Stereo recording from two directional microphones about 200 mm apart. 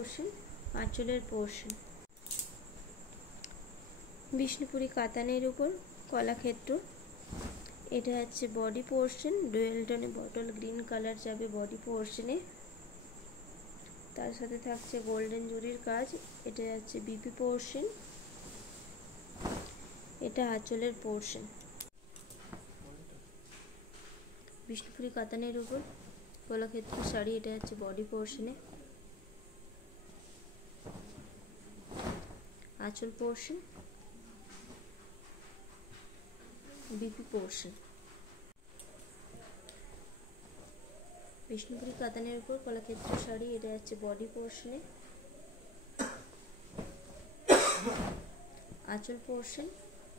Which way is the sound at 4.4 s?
50° left (ahead or behind).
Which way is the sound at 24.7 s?
45° left (ahead or behind).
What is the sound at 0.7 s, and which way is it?
Speech, 40° left (ahead or behind).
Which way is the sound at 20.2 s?
45° left (ahead or behind).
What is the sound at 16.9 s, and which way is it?
Speech, 45° left (ahead or behind).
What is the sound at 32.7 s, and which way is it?
Speech, 50° left (ahead or behind).